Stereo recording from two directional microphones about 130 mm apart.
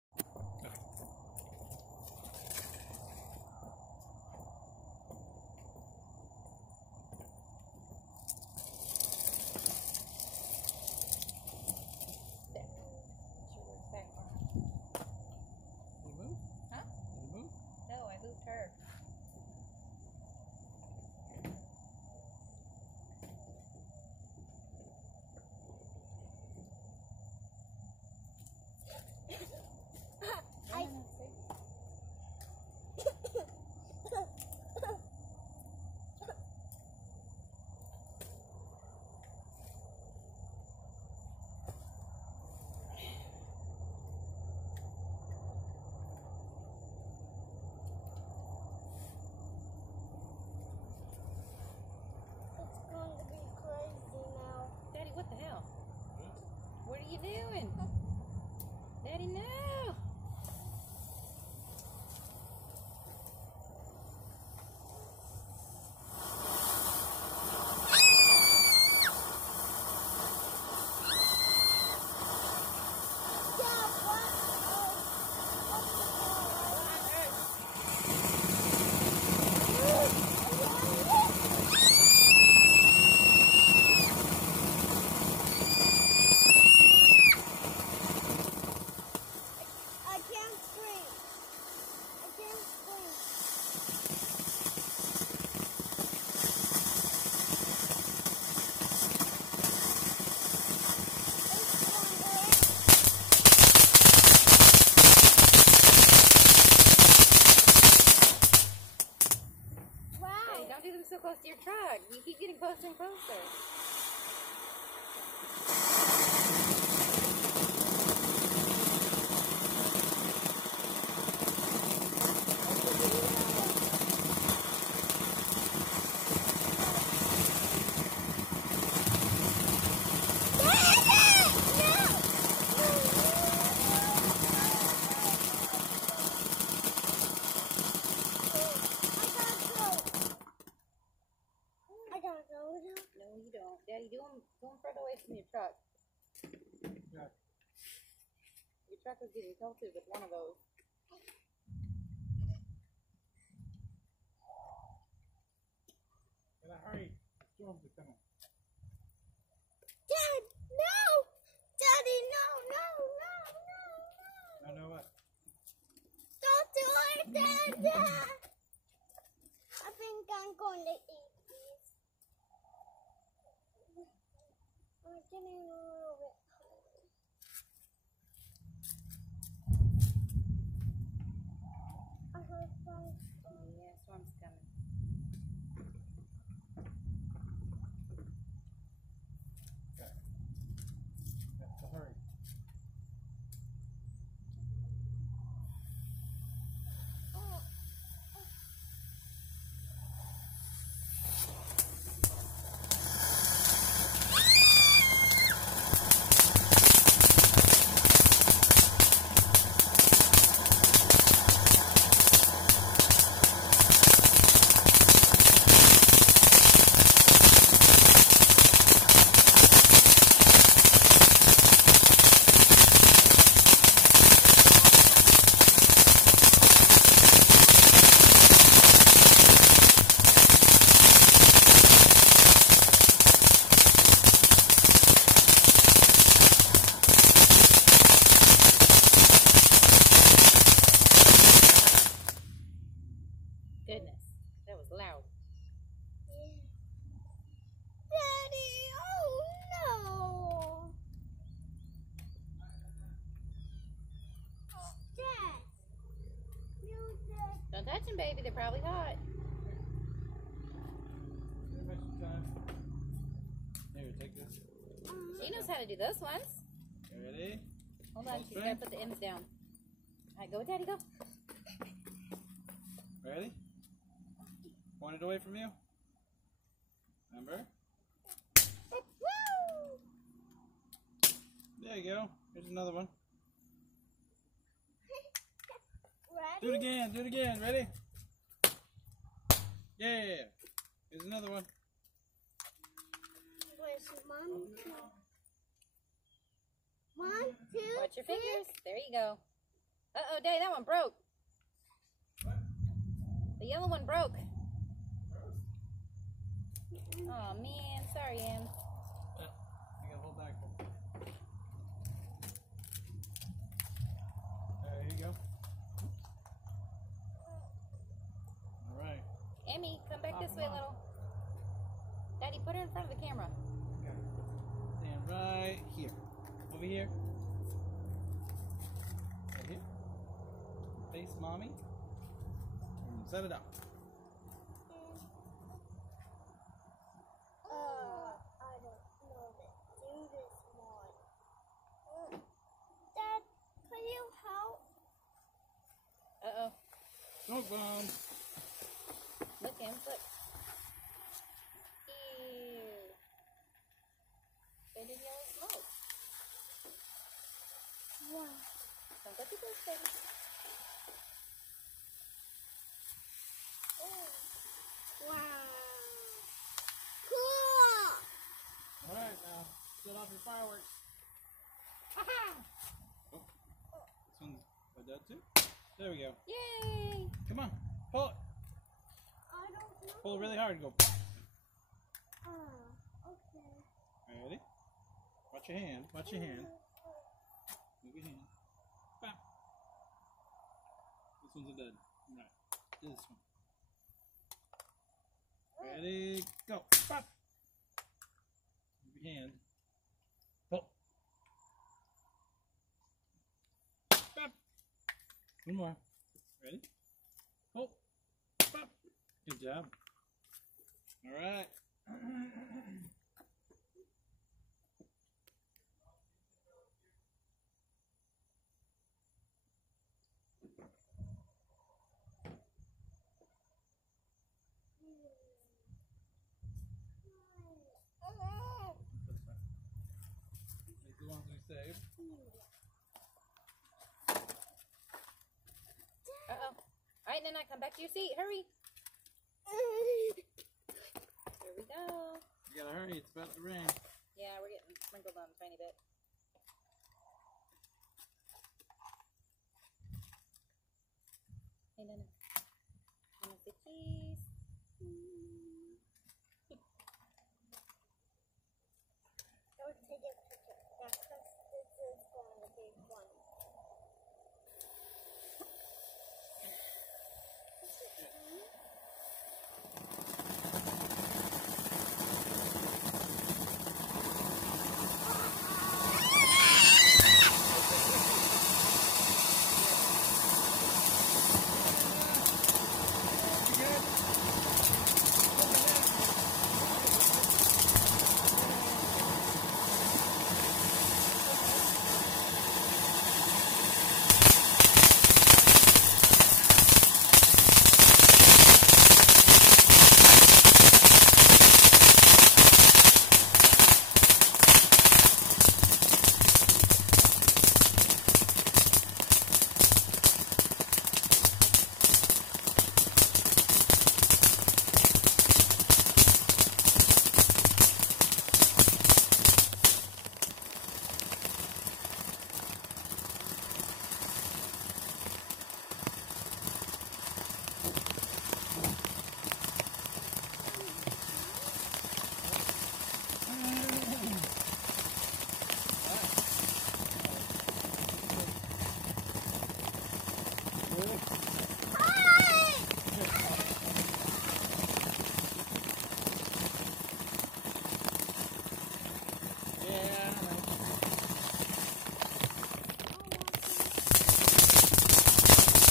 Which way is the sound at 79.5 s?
30° left (ahead or behind).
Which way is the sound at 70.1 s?
25° left (ahead or behind).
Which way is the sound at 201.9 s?
30° left (ahead or behind).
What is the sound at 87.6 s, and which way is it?
Vehicle, 30° left (ahead or behind).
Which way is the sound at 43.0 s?
20° left (ahead or behind).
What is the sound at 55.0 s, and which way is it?
Music, 20° left (ahead or behind).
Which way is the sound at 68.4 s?
30° left (ahead or behind).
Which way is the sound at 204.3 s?
20° left (ahead or behind).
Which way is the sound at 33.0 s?
20° left (ahead or behind).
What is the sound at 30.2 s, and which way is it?
Gasp, 15° left (ahead or behind).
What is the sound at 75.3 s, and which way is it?
Vehicle, 20° left (ahead or behind).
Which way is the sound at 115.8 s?
30° left (ahead or behind).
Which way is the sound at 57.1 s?
15° left (ahead or behind).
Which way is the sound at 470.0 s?
30° left (ahead or behind).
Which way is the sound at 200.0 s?
35° left (ahead or behind).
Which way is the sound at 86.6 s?
20° left (ahead or behind).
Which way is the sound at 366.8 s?
30° left (ahead or behind).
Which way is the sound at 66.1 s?
25° left (ahead or behind).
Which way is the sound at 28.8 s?
20° left (ahead or behind).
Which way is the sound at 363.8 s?
25° left (ahead or behind).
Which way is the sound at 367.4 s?
70° left (ahead or behind).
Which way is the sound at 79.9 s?
30° left (ahead or behind).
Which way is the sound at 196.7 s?
35° left (ahead or behind).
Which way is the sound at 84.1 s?
30° left (ahead or behind).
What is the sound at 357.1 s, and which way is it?
Water, 30° left (ahead or behind).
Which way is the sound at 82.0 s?
45° left (ahead or behind).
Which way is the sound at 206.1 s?
30° left (ahead or behind).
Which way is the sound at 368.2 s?
30° left (ahead or behind).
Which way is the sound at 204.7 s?
25° left (ahead or behind).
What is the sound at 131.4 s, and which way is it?
Vehicle, 20° left (ahead or behind).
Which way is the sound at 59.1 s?
20° left (ahead or behind).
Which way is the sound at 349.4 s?
20° left (ahead or behind).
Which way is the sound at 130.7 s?
20° left (ahead or behind).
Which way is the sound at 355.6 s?
25° left (ahead or behind).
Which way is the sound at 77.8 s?
30° left (ahead or behind).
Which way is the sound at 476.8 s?
35° left (ahead or behind).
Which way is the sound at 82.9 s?
35° left (ahead or behind).